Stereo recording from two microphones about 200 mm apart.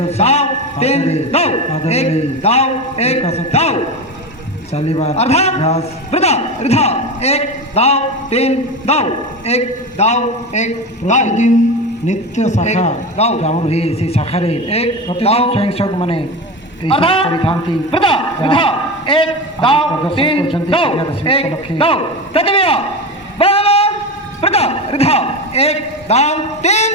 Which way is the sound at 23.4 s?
30° left (ahead or behind).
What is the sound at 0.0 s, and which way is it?
A man's voice, 30° left (ahead or behind).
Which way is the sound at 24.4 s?
30° left (ahead or behind).